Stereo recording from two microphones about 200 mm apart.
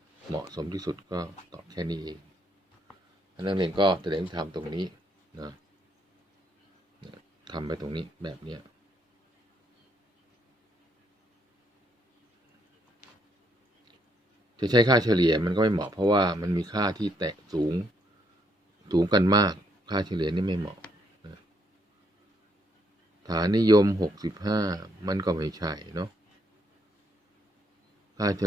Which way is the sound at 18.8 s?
20° right (ahead or behind).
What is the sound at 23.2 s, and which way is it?
Speech, 20° right (ahead or behind).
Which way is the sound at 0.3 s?
20° right (ahead or behind).